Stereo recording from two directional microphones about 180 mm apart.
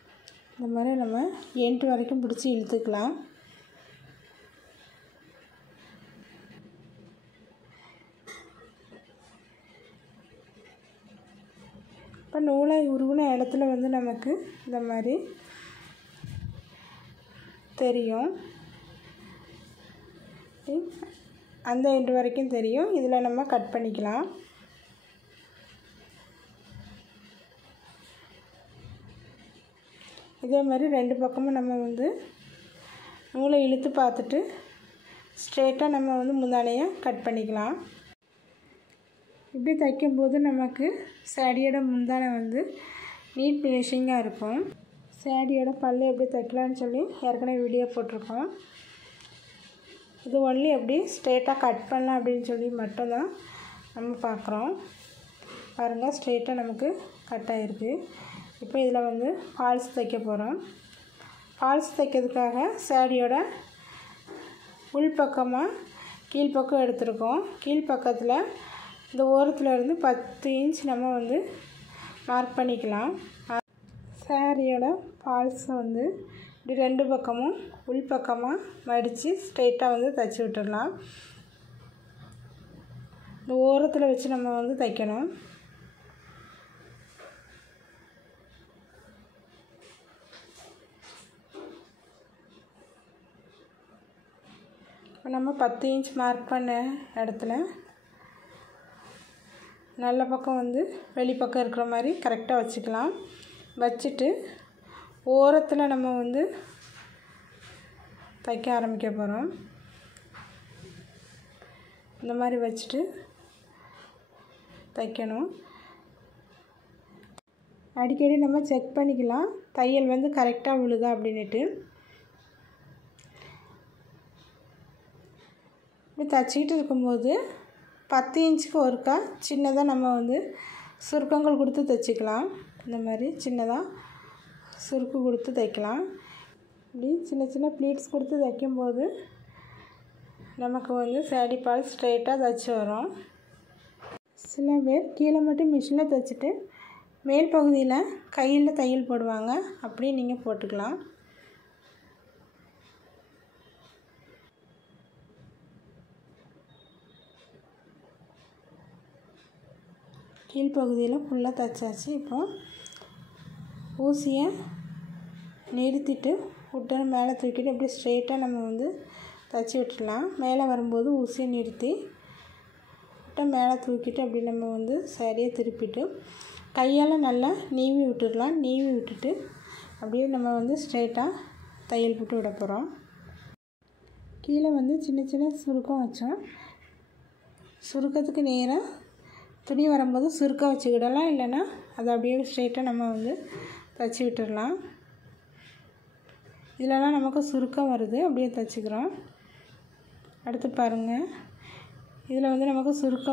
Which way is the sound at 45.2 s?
25° left (ahead or behind).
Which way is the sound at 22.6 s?
10° left (ahead or behind).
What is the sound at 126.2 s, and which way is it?
A woman's voice, 20° left (ahead or behind).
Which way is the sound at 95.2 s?
5° left (ahead or behind).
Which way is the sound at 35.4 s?
10° left (ahead or behind).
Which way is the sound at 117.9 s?
25° left (ahead or behind).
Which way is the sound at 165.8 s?
20° left (ahead or behind).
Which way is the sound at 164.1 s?
20° left (ahead or behind).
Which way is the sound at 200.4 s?
10° left (ahead or behind).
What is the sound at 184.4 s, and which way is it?
Speech, 25° left (ahead or behind).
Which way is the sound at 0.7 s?
20° left (ahead or behind).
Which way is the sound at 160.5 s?
20° left (ahead or behind).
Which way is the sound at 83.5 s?
5° left (ahead or behind).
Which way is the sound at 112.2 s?
Centre (ahead or behind).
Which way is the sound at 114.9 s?
5° left (ahead or behind).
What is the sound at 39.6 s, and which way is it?
A woman's voice, 20° left (ahead or behind).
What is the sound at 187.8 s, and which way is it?
A woman's voice, 25° left (ahead or behind).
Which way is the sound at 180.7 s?
20° left (ahead or behind).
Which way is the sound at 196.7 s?
10° left (ahead or behind).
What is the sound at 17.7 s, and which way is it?
A woman's voice, 10° left (ahead or behind).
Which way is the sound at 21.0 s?
10° left (ahead or behind).